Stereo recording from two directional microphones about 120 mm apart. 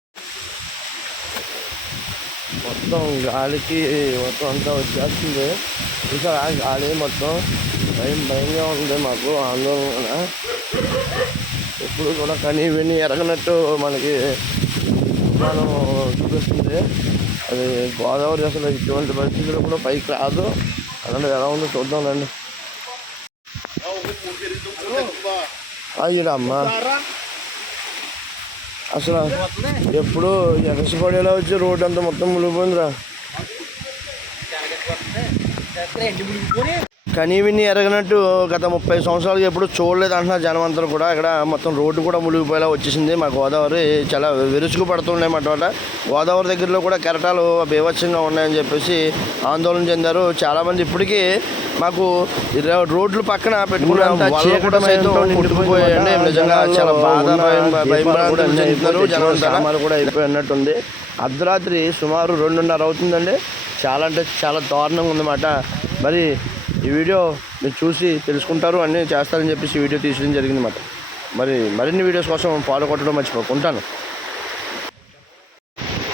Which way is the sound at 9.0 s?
40° right (ahead or behind).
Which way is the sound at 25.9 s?
30° right (ahead or behind).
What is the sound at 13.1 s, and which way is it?
Speech, 15° right (ahead or behind).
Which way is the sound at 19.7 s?
20° right (ahead or behind).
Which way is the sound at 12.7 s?
40° right (ahead or behind).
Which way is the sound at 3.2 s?
15° right (ahead or behind).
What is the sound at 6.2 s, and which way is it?
Speech, 15° right (ahead or behind).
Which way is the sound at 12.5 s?
20° right (ahead or behind).